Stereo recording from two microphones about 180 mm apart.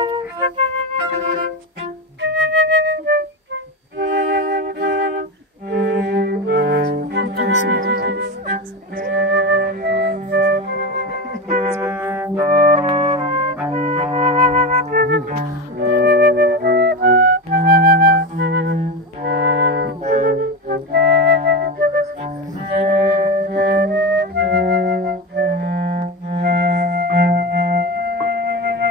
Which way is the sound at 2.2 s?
75° right (ahead or behind).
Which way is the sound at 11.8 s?
15° right (ahead or behind).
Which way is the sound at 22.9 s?
55° right (ahead or behind).